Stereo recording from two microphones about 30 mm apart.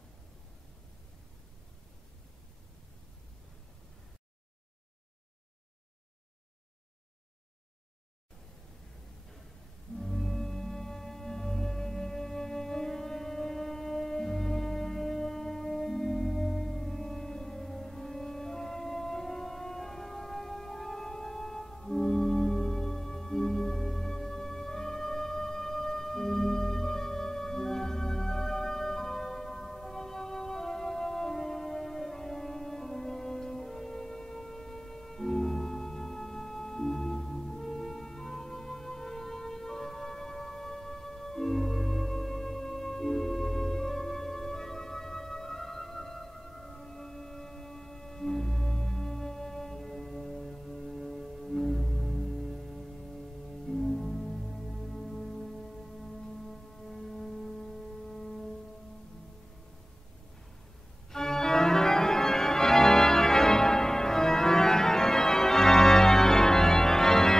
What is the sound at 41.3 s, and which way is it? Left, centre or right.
Organ, centre.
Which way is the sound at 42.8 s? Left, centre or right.
Centre.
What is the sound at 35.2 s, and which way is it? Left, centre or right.
Music, centre.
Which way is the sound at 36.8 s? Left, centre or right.
Centre.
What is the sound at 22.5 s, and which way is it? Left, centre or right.
Music, centre.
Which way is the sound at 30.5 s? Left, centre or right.
Centre.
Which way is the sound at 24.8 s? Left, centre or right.
Centre.